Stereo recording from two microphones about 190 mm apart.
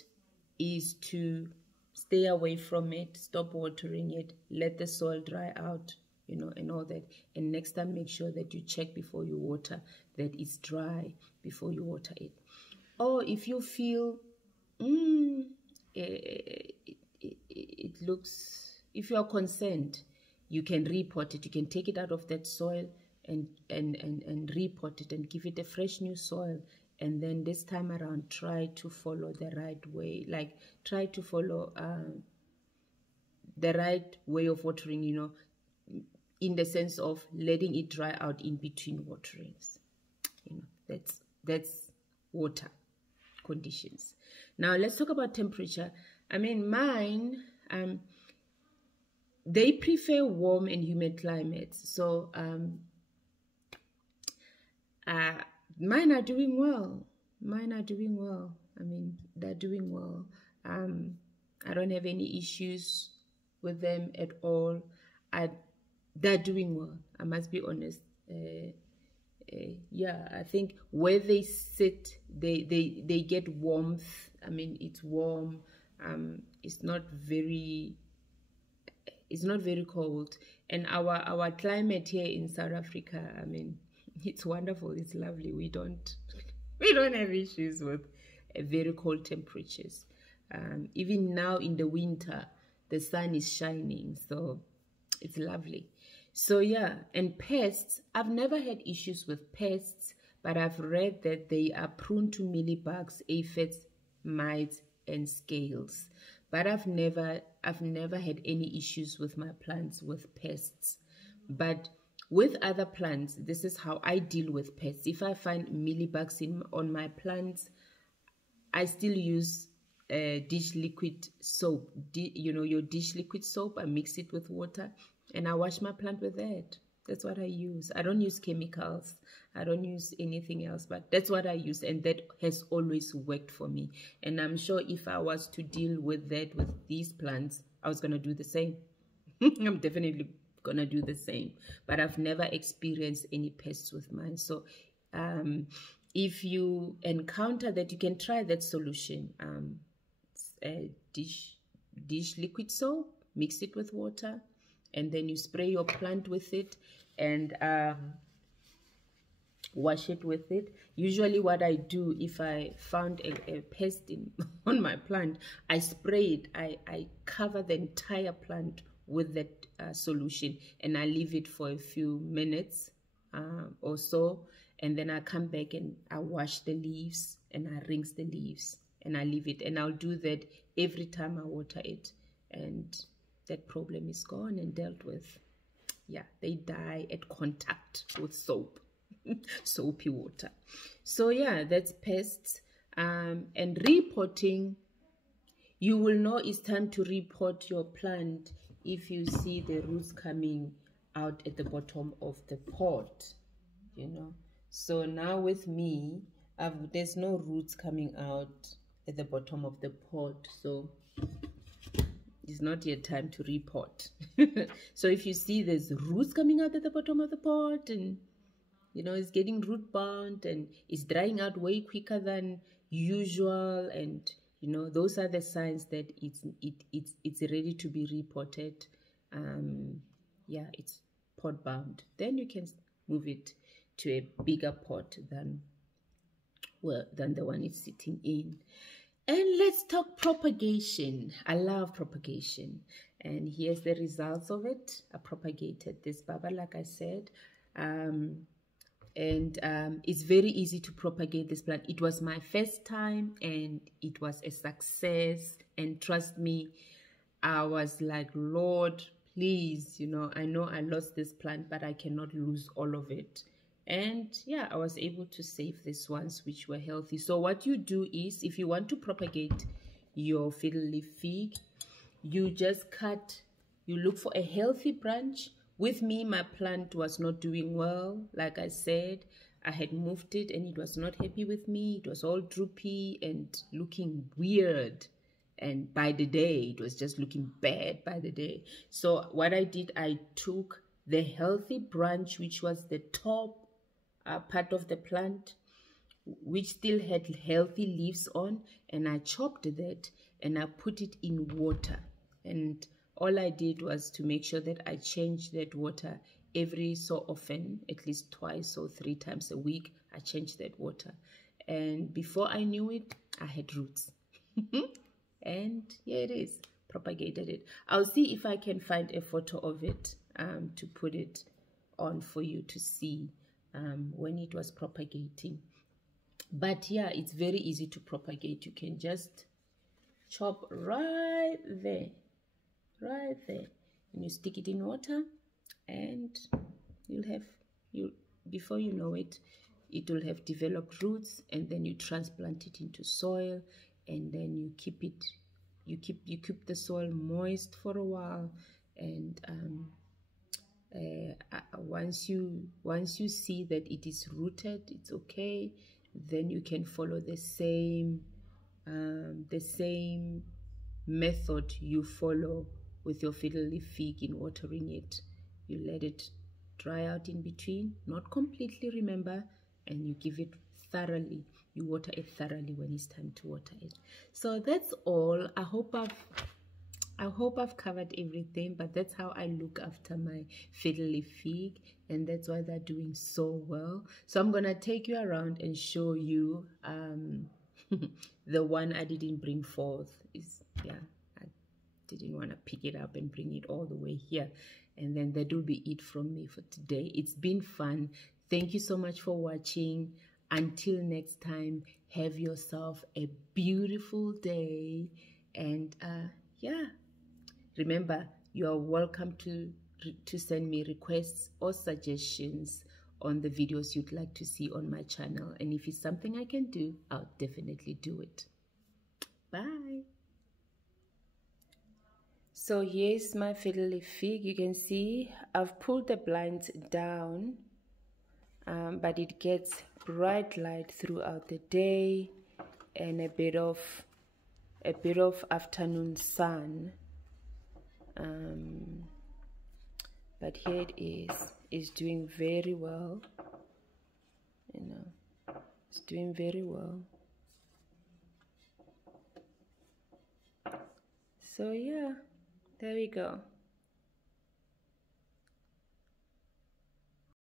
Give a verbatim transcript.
is to stay away from it, stop watering it, let the soil dry out, you know, and all that. And next time, make sure that you check before you water that it's dry before you water it. Or if you feel mm, it, it, it looks, if you are concerned, you can repot it. You can take it out of that soil and, and, and, and repot it and give it a fresh new soil. And then this time around, try to follow the right way. Like, try to follow uh, the right way of watering, you know, in the sense of letting it dry out in between waterings. You know, that's, that's water conditions. Now, let's talk about temperature. I mean, mine, um, they prefer warm and humid climates. So, um, uh, mine are doing well. Mine are doing well. I mean, they're doing well. Um, I don't have any issues with them at all. I, they're doing well. I must be honest. Uh, uh, yeah, I think where they sit, they they they get warmth. I mean, it's warm. Um, it's not very. It's not very cold. And our our climate here in South Africa, I mean, it's wonderful. It's lovely. We don't we don't have issues with uh, very cold temperatures. Um, even now in the winter, the sun is shining, so it's lovely. So yeah, and pests. I've never had issues with pests, but I've read that they are prone to mealybugs, aphids, mites, and scales. But I've never I've never had any issues with my plants with pests. But with other plants, this is how I deal with pests. If I find mealybugs in on my plants, I still use uh, dish liquid soap. Di you know, your dish liquid soap, I mix it with water and I wash my plant with that. That's what I use. I don't use chemicals. I don't use anything else, but that's what I use, and that has always worked for me. And I'm sure if I was to deal with that with these plants, I was going to do the same. I'm definitely going to do the same, but I've never experienced any pests with mine. So um, if you encounter that, you can try that solution. Um, a dish, dish liquid soap, mix it with water, and then you spray your plant with it and um, wash it with it. Usually what I do, if I found a, a pest in, on my plant, I spray it. I, I cover the entire plant with that uh, solution, and I leave it for a few minutes uh, or so, and then I come back and I wash the leaves and I rinse the leaves and I leave it, and I'll do that every time I water it, and that problem is gone and dealt with. Yeah, they die at contact with soap, soapy water. So yeah, that's pests. Um, and repotting, you will know it's time to repot your plant if you see the roots coming out at the bottom of the pot, you know. So now with me, I've, there's no roots coming out at the bottom of the pot, so it's not yet time to repot. So if you see there's roots coming out at the bottom of the pot, and you know it's getting root bound and it's drying out way quicker than usual, and you know those are the signs that it's it it's it's ready to be repotted. Um, yeah, it's pot bound. Then you can move it to a bigger pot than well, than the one it's sitting in. And let's talk propagation. I love propagation. And here's the results of it. I propagated this baba, like I said. Um, and um, it's very easy to propagate this plant. It was my first time and it was a success. And trust me, I was like, Lord, please, you know, I know I lost this plant, but I cannot lose all of it. And yeah, I was able to save these ones which were healthy. So what you do is, if you want to propagate your fiddle leaf fig, you just cut, you look for a healthy branch. With me, my plant was not doing well. Like I said, I had moved it and it was not happy with me. It was all droopy and looking weird. And by the day, it was just looking bad by the day. So what I did, I took the healthy branch, which was the top uh, part of the plant, which still had healthy leaves on, and I chopped that and I put it in water. And all I did was to make sure that I changed that water every so often, at least twice or three times a week. I changed that water. And before I knew it, I had roots. And here it is, propagated it. I'll see if I can find a photo of it um, to put it on for you to see um, when it was propagating. But yeah, it's very easy to propagate. You can just chop right there, right there, and you stick it in water, and you'll have, you before you know it, it will have developed roots, and then you transplant it into soil, and then you keep it, you keep you keep the soil moist for a while, and um, uh, once you once you see that it is rooted, it's okay. Then you can follow the same um, the same method you follow with your fiddle leaf fig in watering it. You let it dry out in between, not completely, remember, and you give it thoroughly. You water it thoroughly when it's time to water it. So that's all. I hope I've I hope I've covered everything, but that's how I look after my fiddle leaf fig, and that's why they're doing so well. So I'm gonna take you around and show you um, the one I didn't bring forth. Is yeah, I didn't want to pick it up and bring it all the way here, and then that will be it from me for today. It's been fun. Thank you so much for watching. Until next time, have yourself a beautiful day, and uh, yeah. Remember, you are welcome to, to send me requests or suggestions on the videos you'd like to see on my channel. And if it's something I can do, I'll definitely do it. Bye. So here's my fiddle leaf fig. You can see I've pulled the blinds down, um, but it gets bright light throughout the day and a bit of, a bit of afternoon sun. Um, but here it is, it's doing very well, you know, it's doing very well. So yeah, there we go.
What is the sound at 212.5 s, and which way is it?
Speech, centre (ahead or behind).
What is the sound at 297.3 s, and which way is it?
A woman's voice, 5° left (ahead or behind).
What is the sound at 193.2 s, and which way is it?
Speech, 5° left (ahead or behind).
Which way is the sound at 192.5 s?
Centre (ahead or behind).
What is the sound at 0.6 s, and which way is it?
Speech, centre (ahead or behind).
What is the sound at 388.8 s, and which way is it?
Speech, centre (ahead or behind).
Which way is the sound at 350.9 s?
Centre (ahead or behind).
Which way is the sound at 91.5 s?
5° left (ahead or behind).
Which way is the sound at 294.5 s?
10° left (ahead or behind).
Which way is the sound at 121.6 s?
5° left (ahead or behind).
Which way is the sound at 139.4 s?
5° left (ahead or behind).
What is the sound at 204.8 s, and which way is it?
Speech, 10° left (ahead or behind).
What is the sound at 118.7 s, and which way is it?
Speech, 5° left (ahead or behind).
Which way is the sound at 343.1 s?
Centre (ahead or behind).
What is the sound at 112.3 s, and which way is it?
Speech, 5° left (ahead or behind).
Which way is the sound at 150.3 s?
Centre (ahead or behind).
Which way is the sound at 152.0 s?
5° left (ahead or behind).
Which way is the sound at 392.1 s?
5° left (ahead or behind).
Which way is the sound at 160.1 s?
Centre (ahead or behind).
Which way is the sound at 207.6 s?
Centre (ahead or behind).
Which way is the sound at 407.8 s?
5° left (ahead or behind).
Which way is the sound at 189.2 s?
Centre (ahead or behind).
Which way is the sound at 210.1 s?
15° left (ahead or behind).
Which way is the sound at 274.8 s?
Centre (ahead or behind).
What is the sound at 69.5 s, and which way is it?
Speech, 5° left (ahead or behind).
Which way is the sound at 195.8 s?
10° left (ahead or behind).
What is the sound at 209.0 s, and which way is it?
Speech, 5° left (ahead or behind).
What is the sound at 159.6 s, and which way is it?
Speech, centre (ahead or behind).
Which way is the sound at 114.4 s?
Centre (ahead or behind).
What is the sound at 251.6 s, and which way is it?
Speech, 5° left (ahead or behind).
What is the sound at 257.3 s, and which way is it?
A woman's voice, centre (ahead or behind).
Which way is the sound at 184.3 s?
Centre (ahead or behind).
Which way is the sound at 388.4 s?
Centre (ahead or behind).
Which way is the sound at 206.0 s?
10° left (ahead or behind).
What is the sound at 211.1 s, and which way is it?
Filing, 35° left (ahead or behind).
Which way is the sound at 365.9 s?
Centre (ahead or behind).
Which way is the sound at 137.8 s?
5° left (ahead or behind).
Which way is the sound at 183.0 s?
Centre (ahead or behind).